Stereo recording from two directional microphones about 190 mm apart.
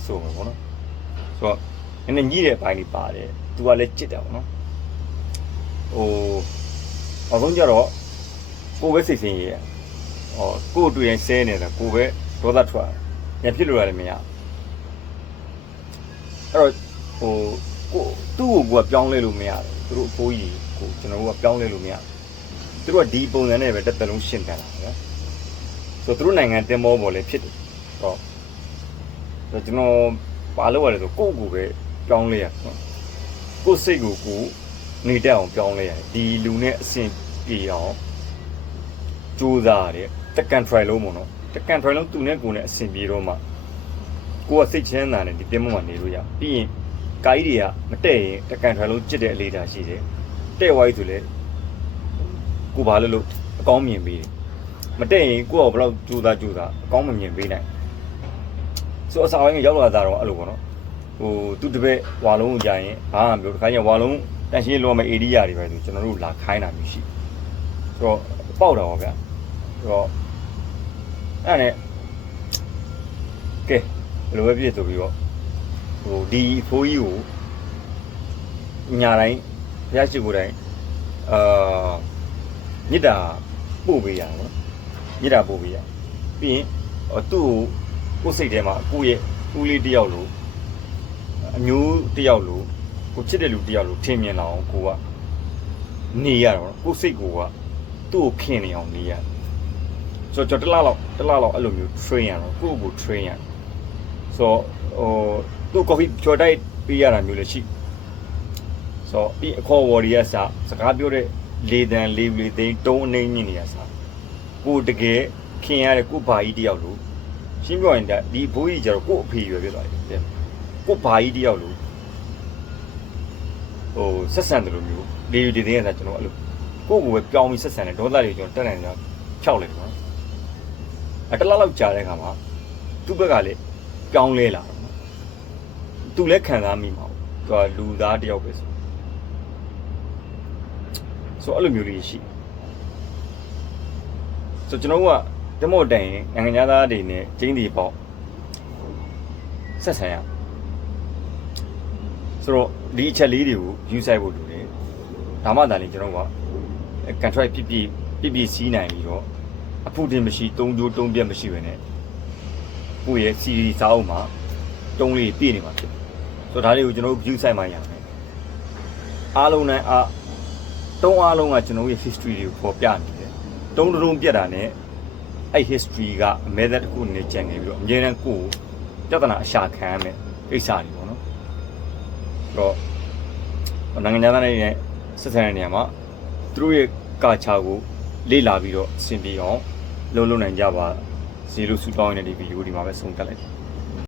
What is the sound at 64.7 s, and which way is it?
Speech, 10° right (ahead or behind).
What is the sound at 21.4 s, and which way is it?
Speech, 10° right (ahead or behind).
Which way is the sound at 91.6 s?
10° right (ahead or behind).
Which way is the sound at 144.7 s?
5° right (ahead or behind).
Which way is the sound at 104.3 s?
10° right (ahead or behind).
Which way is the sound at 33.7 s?
10° right (ahead or behind).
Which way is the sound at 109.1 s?
10° right (ahead or behind).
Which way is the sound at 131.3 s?
10° right (ahead or behind).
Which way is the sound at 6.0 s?
10° right (ahead or behind).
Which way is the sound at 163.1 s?
10° right (ahead or behind).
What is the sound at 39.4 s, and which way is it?
Speech, 10° right (ahead or behind).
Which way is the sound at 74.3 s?
15° right (ahead or behind).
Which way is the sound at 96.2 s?
5° right (ahead or behind).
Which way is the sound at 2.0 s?
5° right (ahead or behind).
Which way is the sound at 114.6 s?
10° right (ahead or behind).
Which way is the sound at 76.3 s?
10° right (ahead or behind).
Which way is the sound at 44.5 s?
10° right (ahead or behind).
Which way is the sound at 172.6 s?
10° right (ahead or behind).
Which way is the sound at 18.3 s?
15° right (ahead or behind).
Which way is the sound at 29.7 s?
10° right (ahead or behind).